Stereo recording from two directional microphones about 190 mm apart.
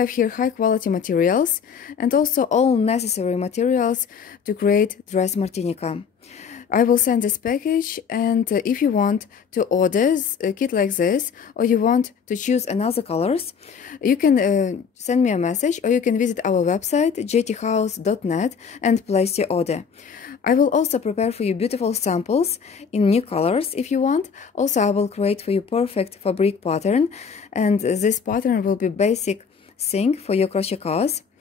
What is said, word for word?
I have here high quality materials and also all necessary materials to create dress Martinica. I will send this package, and if you want to order a kit like this, or you want to choose another colors, you can uh, send me a message, or you can visit our website j t house dot net and place your order. I will also prepare for you beautiful samples in new colors if you want. Also, I will create for you perfect fabric pattern, and this pattern will be basic thing for your crochet cars.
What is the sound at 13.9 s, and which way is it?
A woman's voice, 50° left (ahead or behind).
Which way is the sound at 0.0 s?
45° left (ahead or behind).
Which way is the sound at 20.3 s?
45° left (ahead or behind).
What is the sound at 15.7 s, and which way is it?
A woman's voice, 40° left (ahead or behind).